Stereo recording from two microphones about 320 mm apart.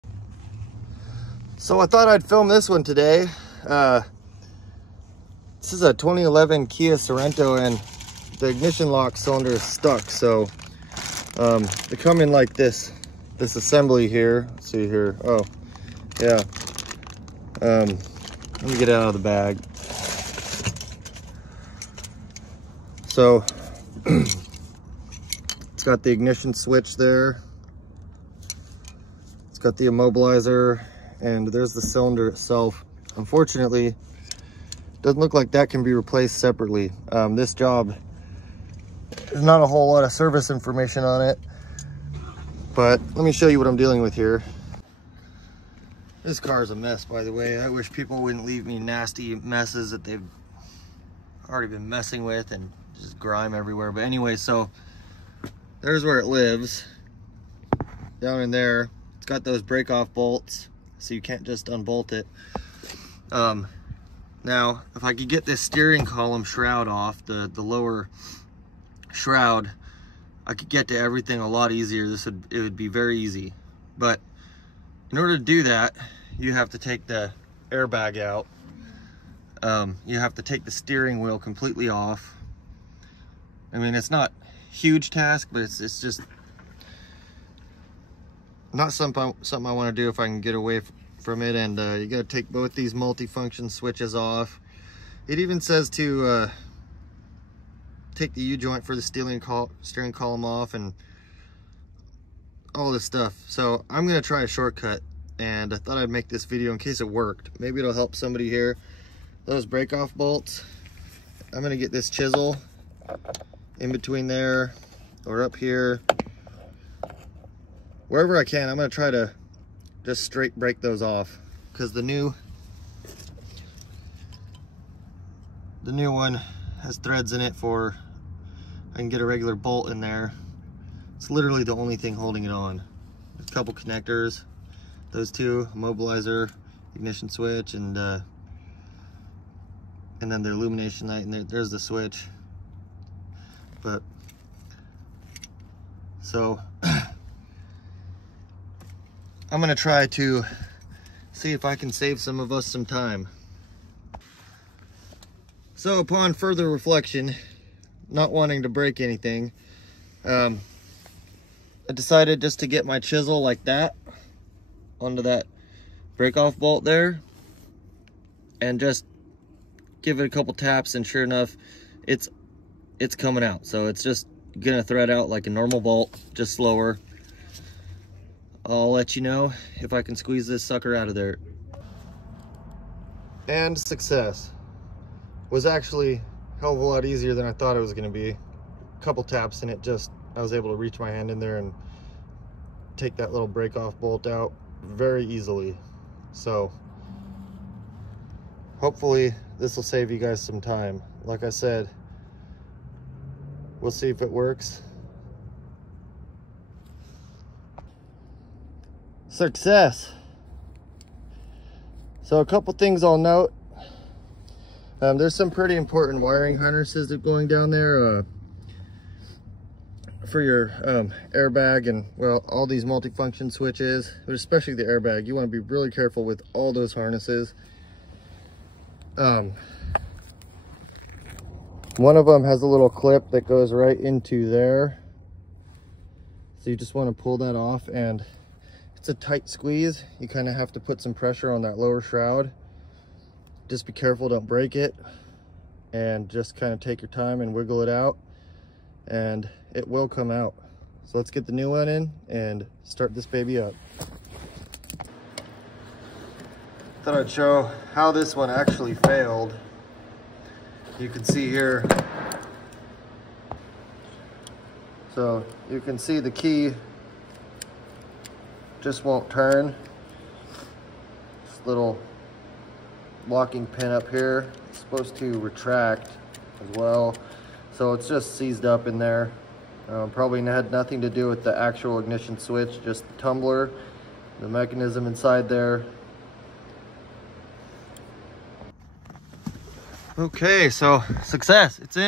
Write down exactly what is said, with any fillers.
So I thought I'd film this one today. Uh, this is a twenty eleven Kia Sorento, and the ignition lock cylinder is stuck. So um, they come in like this, this assembly here. Let's see here. Oh, yeah. Um, let me get it out of the bag. So it's got the ignition switch there. It's got the immobilizer, and there's the cylinder itself. Unfortunately, it doesn't look like that can be replaced separately. Um, this job, there's not a whole lot of service information on it, but let me show you what I'm dealing with here. This car is a mess, by the way. I wish people wouldn't leave me nasty messes that they've already been messing with and just grime everywhere. But anyway, so there's where it lives, down in there. It's got those break off bolts, so you can't just unbolt it. Um, now, if I could get this steering column shroud off, the, the lower shroud, I could get to everything a lot easier. This would, it would be very easy. But in order to do that, you have to take the airbag out. Um, you have to take the steering wheel completely off. I mean, it's not a huge task, but it's, it's just not something, something I want to do if I can get away from it. And uh, you got to take both these multi-function switches off. It even says to uh, take the U-joint for the steering, col steering column off and all this stuff. So I'm going to try a shortcut, and I thought I'd make this video in case it worked. Maybe it'll help somebody here. Those break off bolts, I'm going to get this chisel in between there or up here, wherever I can. I'm going to try to just straight break those off, because the new the new one has threads in it for I can get a regular bolt in there. It's literally the only thing holding it on. A couple connectors, those two, immobilizer, ignition switch, and uh, and then the illumination light, and there, there's the switch. But so I'm gonna try to see if I can save some of us some time. So upon further reflection, not wanting to break anything, um, I decided just to get my chisel like that onto that break off bolt there and just give it a couple taps, and sure enough, it's it's coming out. So it's just gonna thread out like a normal bolt, just slower. I'll let you know if I can squeeze this sucker out of there. And success. Was actually a hell of a lot easier than I thought it was gonna be. A couple taps and it just, I was able to reach my hand in there and take that little break off bolt out very easily. So hopefully this will save you guys some time. Like I said, we'll see if it works. Success. So a couple things I'll note. Um, there's some pretty important wiring harnesses going down there uh, for your um, airbag and, well, all these multifunction switches, but especially the airbag. You want to be really careful with all those harnesses. Um, one of them has a little clip that goes right into there, so you just want to pull that off, and it's a tight squeeze. You kind of have to put some pressure on that lower shroud. Just be careful, don't break it, and just kind of take your time and wiggle it out, and it will come out. So let's get the new one in and start this baby up. Thought I'd show how this one actually failed. You can see here, so you can see the key just won't turn. This little locking pin up here is supposed to retract as well, so it's just seized up in there. Um, probably had nothing to do with the actual ignition switch, just the tumbler, the mechanism inside there. Okay, so success, it's in.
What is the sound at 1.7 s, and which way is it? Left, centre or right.
Speech, centre.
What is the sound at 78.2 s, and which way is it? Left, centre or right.
Bleat, centre.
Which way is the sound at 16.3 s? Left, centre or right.
Centre.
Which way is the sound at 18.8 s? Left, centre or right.
Centre.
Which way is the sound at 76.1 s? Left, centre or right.
Centre.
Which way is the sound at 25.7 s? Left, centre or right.
Centre.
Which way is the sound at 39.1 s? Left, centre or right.
Centre.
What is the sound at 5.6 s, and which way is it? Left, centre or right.
Speech, centre.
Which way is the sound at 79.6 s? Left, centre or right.
Centre.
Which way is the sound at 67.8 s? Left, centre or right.
Centre.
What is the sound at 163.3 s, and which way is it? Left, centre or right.
Speech, right.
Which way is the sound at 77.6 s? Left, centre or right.
Centre.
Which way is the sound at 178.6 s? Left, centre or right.
Right.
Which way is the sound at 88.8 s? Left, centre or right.
Centre.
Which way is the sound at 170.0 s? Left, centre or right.
Right.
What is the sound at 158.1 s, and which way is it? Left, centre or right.
Speech, right.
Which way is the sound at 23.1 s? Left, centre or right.
Centre.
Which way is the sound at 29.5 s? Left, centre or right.
Centre.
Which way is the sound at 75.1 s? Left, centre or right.
Centre.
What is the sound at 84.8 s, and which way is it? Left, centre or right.
Speech, centre.